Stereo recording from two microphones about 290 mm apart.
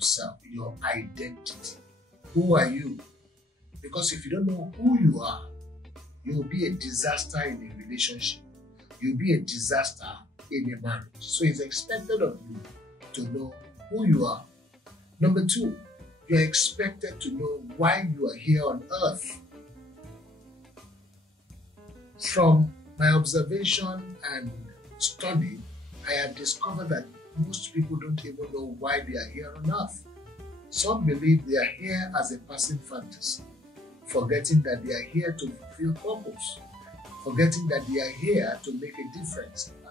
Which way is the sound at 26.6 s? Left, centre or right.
Centre.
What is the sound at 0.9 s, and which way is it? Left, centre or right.
Speech, centre.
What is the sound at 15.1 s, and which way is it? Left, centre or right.
Speech, centre.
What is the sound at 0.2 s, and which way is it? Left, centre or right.
Speech, centre.